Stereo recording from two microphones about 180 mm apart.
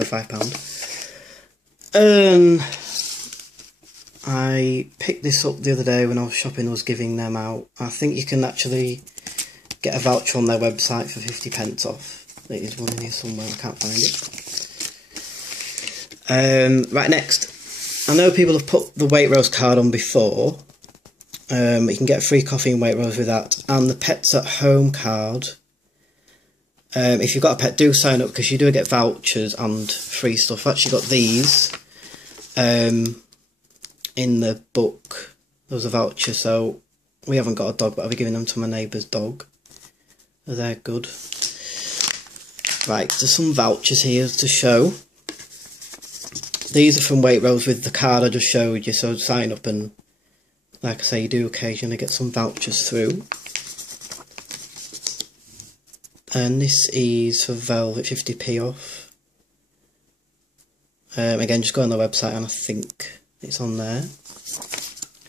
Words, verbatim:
five pounds. Um, I picked this up the other day when I was shopping. I was giving them out. I think you can actually get a voucher on their website for fifty pence off. There is one in here somewhere, I can't find it. Um, right, next. I know people have put the Waitrose card on before. Um, you can get free coffee in Waitrose with that. And the Pets at Home card. Um, if you've got a pet, do sign up because you do get vouchers and free stuff. I've actually got these um, in the book. There was a voucher, so we haven't got a dog, but I'll be giving them to my neighbour's dog. So they're good. Right, there's some vouchers here to show. These are from Waitrose with the card I just showed you, so sign up and, like I say, you do occasionally get some vouchers through. And this is for Velvet, fifty p off. Um, again, just go on the website and I think it's on there.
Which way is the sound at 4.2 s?
10° right (ahead or behind).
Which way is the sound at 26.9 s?
5° right (ahead or behind).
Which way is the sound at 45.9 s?
10° right (ahead or behind).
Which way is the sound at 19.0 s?
10° right (ahead or behind).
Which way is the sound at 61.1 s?
5° right (ahead or behind).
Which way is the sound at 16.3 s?
15° right (ahead or behind).